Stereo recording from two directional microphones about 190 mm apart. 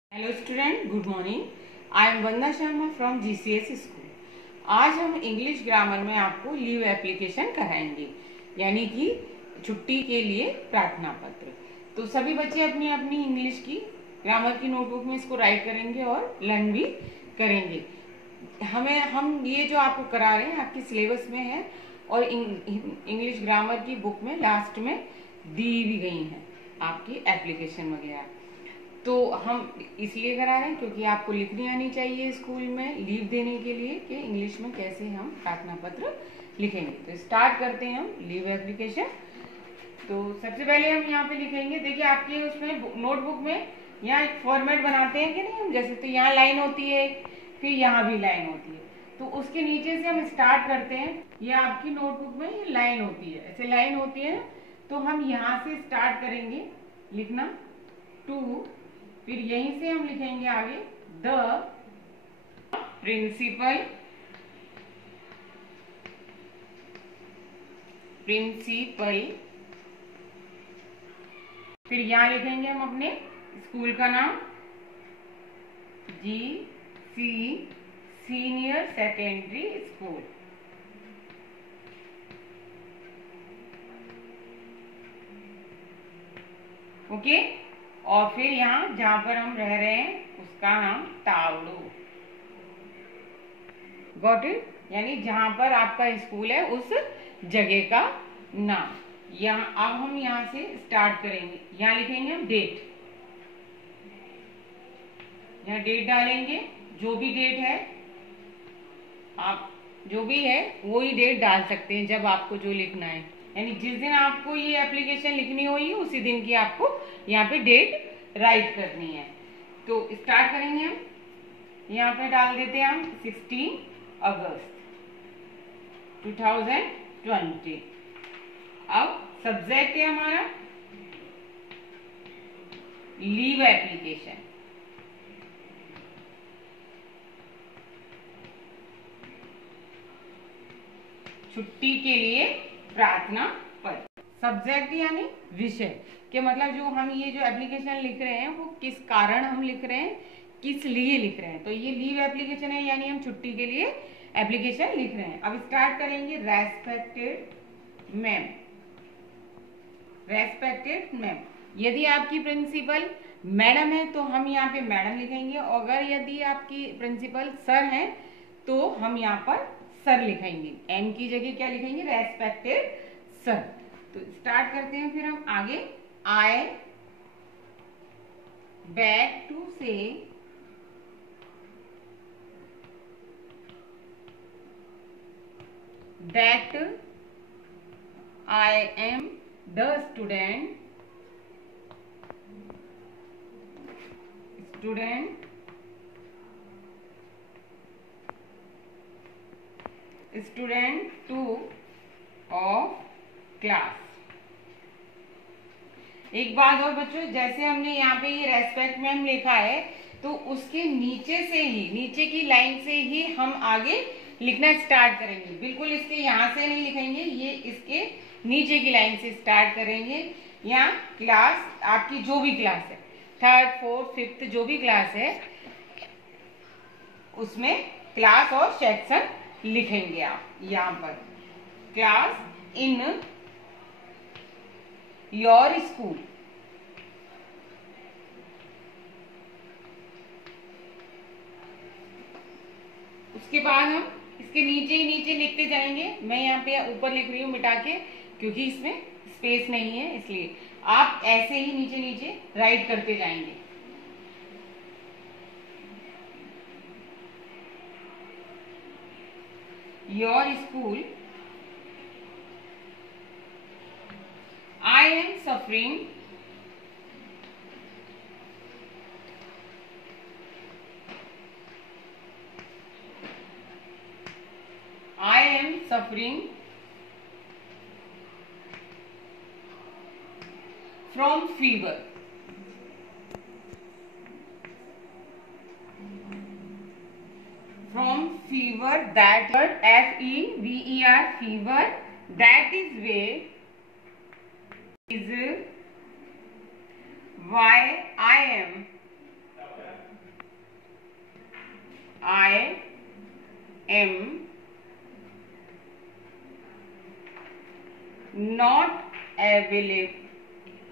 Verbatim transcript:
Hello student, good morning. I am Vandana Sharma from GCS school. आज हम English grammar में आपको लीव एप्लीकेशन कराएंगे, यानी कि छुट्टी के लिए प्रार्थना पत्र। तो सभी बच्चे अपनी अपनी इंग्लिश की ग्रामर की नोटबुक में इसको राइट करेंगे और लर्न भी करेंगे। हमें हम ये जो आपको करा रहे हैं आपके सिलेबस में है और इंग्लिश ग्रामर की बुक में लास्ट में दी भी गई हैं आपकी एप्लीकेशन वगैरह। तो हम इसलिए करा रहे हैं क्योंकि आपको लिखनी आनी चाहिए स्कूल में लीव देने के लिए कि इंग्लिश में कैसे हम प्रार्थना पत्र लिखेंगे। तो स्टार्ट करते हैं हम लीव एप्लीकेशन। तो सबसे पहले हम यहाँ पे लिखेंगे, देखिए आपके उसमें नोटबुक में यहाँ एक फॉर्मेट बनाते हैं कि नहीं हम, जैसे तो यहाँ लाइन होती है फिर यहाँ भी लाइन होती है, तो उसके नीचे से हम स्टार्ट करते हैं। ये आपकी नोटबुक में ये लाइन होती है, ऐसे लाइन होती है, तो हम यहाँ से स्टार्ट करेंगे लिखना टू, फिर यहीं से हम लिखेंगे आगे द प्रिंसिपल प्रिंसिपल फिर यहां लिखेंगे हम अपने स्कूल का नाम जी सी सीनियर सेकेंडरी स्कूल। ओके, और फिर यहाँ जहां पर हम रह रहे हैं उसका नाम तावड़ू। Got it? यानी जहां पर आपका स्कूल है उस जगह का नाम। यहाँ अब हम यहाँ से स्टार्ट करेंगे, यहाँ लिखेंगे हम डेट, यहाँ डेट डालेंगे, जो भी डेट है आप जो भी है वही डेट डाल सकते हैं जब आपको जो लिखना है, यानी जिस दिन आपको ये एप्लीकेशन लिखनी होगी उसी दिन की आपको यहाँ पे डेट राइट करनी है। तो स्टार्ट करेंगे हम, यहाँ पे डाल देते हैं हम सिक्सटीन अगस्त टू थाउजेंड ट्वेंटी। अब सब्जेक्ट है हमारा लीव एप्लीकेशन। छुट्टी के लिए प्रार्थना पत्र। सब्जेक्ट यानी विषय के मतलब जो हम ये जो एप्लीकेशन लिख रहे हैं वो किस कारण हम लिख रहे हैं, किस लिए लिख रहे हैं। तो ये लीव एप्लीकेशन है, यानी हम छुट्टी के लिए एप्लीकेशन लिख रहे हैं। अब स्टार्ट करेंगे रेस्पेक्टेड मैम। रेस्पेक्टेड मैम, यदि आपकी प्रिंसिपल मैडम है तो हम यहाँ पे मैडम लिखेंगे, और अगर यदि आपकी प्रिंसिपल सर है तो हम यहाँ पर सर लिखेंगे। एम की जगह क्या लिखेंगे? Respected sir. तो स्टार्ट करते हैं फिर हम आगे। आई back to say that I am the student student student two of class. एक बात और बच्चों, जैसे हमने यहाँ पे ये रेस्पेक्ट मैम लिखा है तो उसके नीचे से ही, नीचे की लाइन से ही हम आगे लिखना स्टार्ट करेंगे। बिल्कुल इसके यहाँ से नहीं लिखेंगे, ये इसके नीचे की लाइन से स्टार्ट करेंगे। यहाँ क्लास, आपकी जो भी क्लास है, थर्ड फोर्थ फिफ्थ जो भी क्लास है, उसमें क्लास और सेक्शन लिखेंगे आप यहाँ पर। क्लास इन योर स्कूल, उसके बाद हम इसके नीचे ही नीचे लिखते जाएंगे। मैं यहाँ पे ऊपर लिख रही हूँ मिटा के, क्योंकि इसमें स्पेस नहीं है, इसलिए आप ऐसे ही नीचे नीचे राइट करते जाएंगे। Your school, I am suffering I am suffering from fever. From fever, that word F E V E R, fever, that is where is why I am I am not available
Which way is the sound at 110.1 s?
45° right (ahead or behind).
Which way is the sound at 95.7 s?
40° right (ahead or behind).